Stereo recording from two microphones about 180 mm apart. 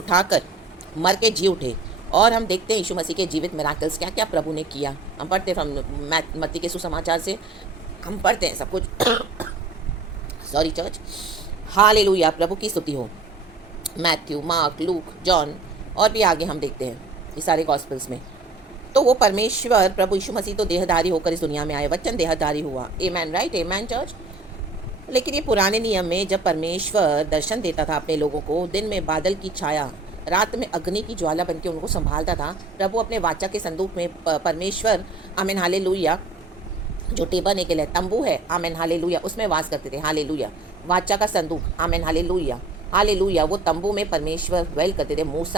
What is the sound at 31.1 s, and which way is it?
A woman's voice, 25° left (ahead or behind).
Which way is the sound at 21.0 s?
30° right (ahead or behind).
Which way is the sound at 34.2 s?
25° left (ahead or behind).